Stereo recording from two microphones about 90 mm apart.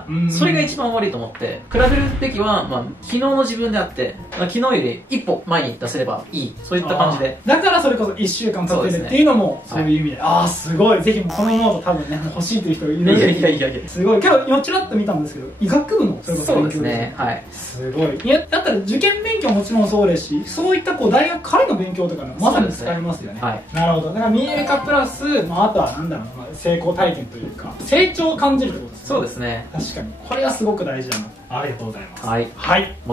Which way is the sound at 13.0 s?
20° right (ahead or behind).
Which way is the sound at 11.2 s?
Centre (ahead or behind).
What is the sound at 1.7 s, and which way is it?
Speech, 20° right (ahead or behind).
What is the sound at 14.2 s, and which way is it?
Speech, 15° left (ahead or behind).